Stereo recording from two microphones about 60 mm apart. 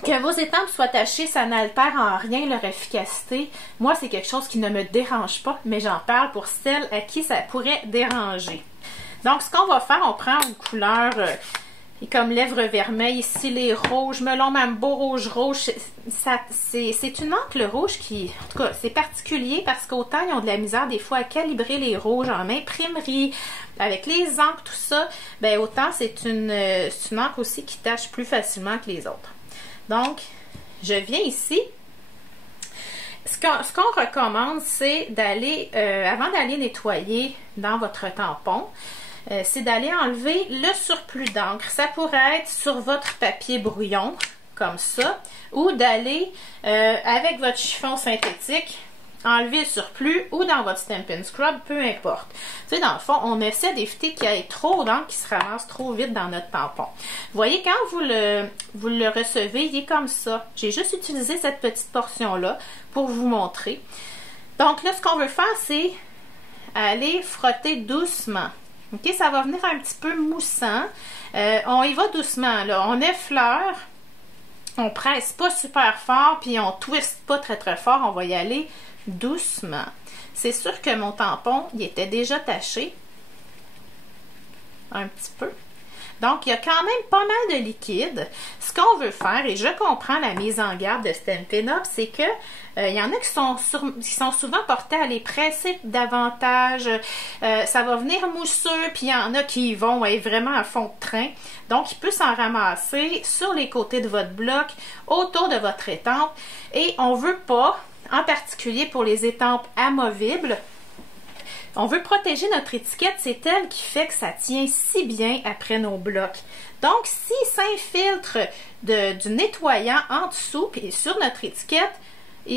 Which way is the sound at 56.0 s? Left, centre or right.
Left.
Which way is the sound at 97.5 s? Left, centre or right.
Centre.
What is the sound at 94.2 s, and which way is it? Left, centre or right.
Speech, left.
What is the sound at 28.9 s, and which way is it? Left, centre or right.
Speech, centre.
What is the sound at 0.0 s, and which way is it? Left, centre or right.
A woman's voice, left.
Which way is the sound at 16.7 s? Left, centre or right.
Left.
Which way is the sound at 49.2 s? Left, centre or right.
Left.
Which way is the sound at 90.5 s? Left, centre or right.
Left.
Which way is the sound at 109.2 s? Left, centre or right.
Left.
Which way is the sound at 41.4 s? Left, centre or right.
Left.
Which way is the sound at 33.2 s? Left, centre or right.
Left.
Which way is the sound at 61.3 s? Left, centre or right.
Left.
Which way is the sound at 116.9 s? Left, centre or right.
Centre.